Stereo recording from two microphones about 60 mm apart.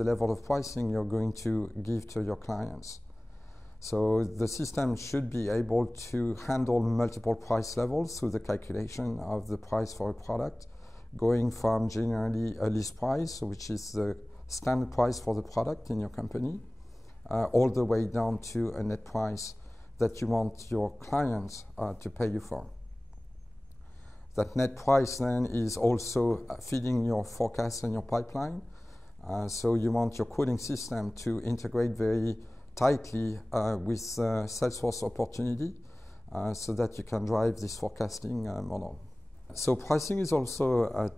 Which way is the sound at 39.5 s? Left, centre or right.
Left.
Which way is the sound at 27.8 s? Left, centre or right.
Left.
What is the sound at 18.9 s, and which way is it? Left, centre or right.
Speech, left.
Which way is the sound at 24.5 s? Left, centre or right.
Left.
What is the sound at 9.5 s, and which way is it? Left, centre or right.
Speech, left.